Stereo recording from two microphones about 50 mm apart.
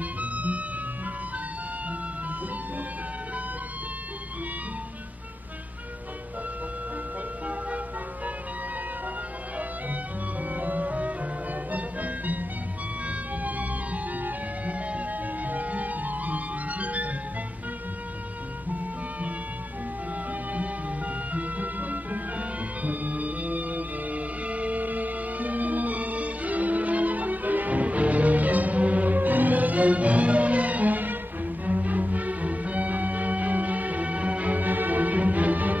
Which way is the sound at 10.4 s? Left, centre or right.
Right.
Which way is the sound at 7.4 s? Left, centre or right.
Right.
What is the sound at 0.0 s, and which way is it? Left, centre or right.
Music, right.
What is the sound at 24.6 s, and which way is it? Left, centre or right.
Music, right.